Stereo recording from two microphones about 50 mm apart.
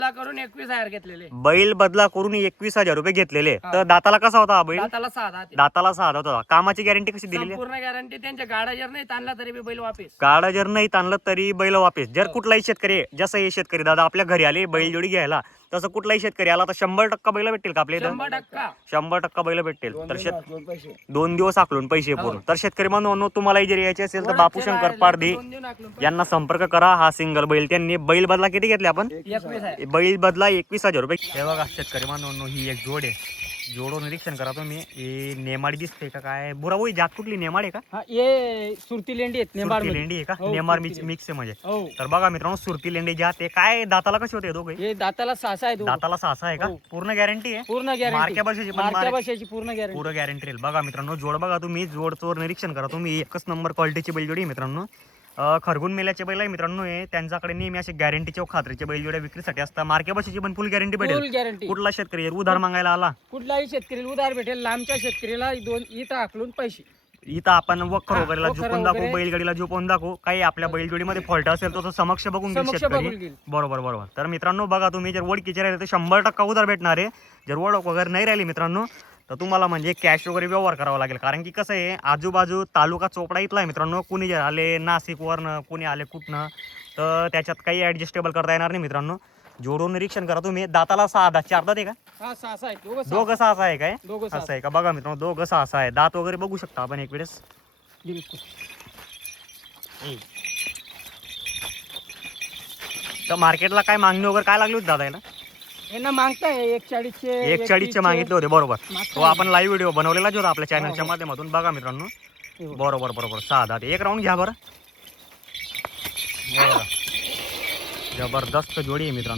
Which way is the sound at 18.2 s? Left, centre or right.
Centre.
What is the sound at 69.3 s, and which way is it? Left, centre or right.
Speech, right.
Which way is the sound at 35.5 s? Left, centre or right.
Right.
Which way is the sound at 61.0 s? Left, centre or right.
Centre.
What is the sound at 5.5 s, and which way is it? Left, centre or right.
Speech, right.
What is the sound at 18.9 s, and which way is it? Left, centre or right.
Speech, right.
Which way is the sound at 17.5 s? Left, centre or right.
Right.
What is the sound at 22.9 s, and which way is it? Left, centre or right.
Speech, right.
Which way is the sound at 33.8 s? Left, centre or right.
Centre.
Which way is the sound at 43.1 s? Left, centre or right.
Right.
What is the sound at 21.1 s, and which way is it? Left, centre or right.
Speech, right.